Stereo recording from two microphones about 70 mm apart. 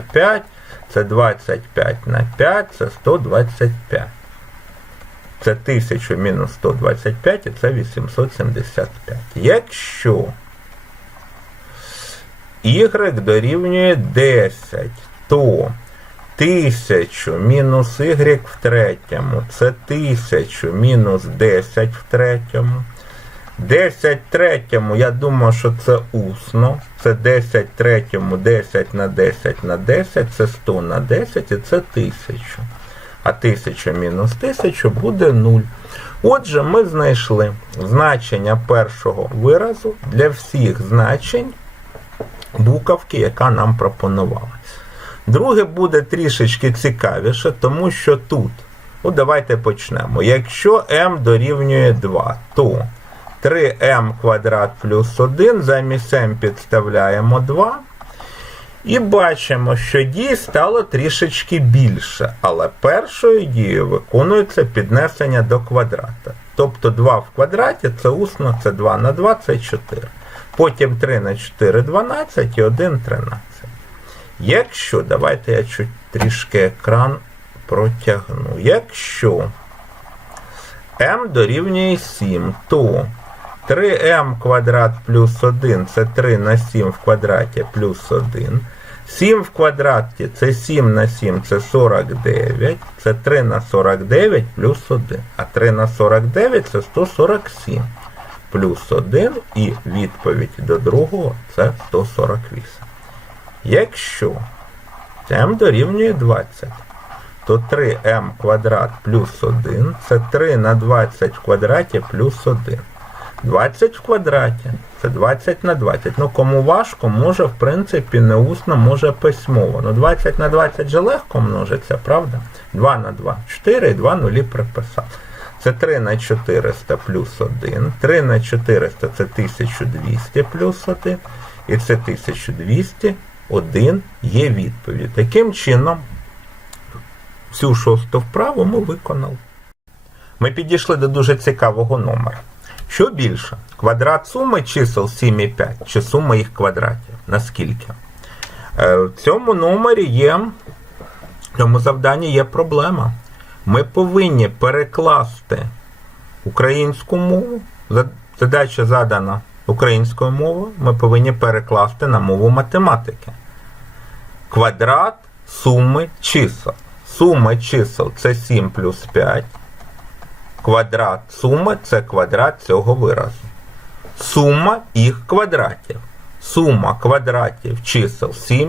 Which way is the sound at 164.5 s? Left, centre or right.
Centre.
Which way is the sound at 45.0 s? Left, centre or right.
Centre.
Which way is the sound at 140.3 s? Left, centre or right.
Centre.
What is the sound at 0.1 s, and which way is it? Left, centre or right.
Speech, centre.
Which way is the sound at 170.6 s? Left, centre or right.
Centre.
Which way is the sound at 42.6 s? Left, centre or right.
Centre.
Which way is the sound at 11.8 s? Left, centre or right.
Centre.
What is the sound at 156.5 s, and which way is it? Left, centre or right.
A man's voice, centre.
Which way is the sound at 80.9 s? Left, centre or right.
Centre.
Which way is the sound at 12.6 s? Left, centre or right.
Centre.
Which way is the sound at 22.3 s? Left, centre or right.
Centre.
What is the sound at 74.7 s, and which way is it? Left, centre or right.
Speech, centre.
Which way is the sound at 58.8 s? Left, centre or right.
Centre.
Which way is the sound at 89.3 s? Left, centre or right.
Centre.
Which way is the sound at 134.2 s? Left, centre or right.
Centre.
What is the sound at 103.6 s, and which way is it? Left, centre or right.
Speech, centre.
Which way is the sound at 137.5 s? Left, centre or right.
Centre.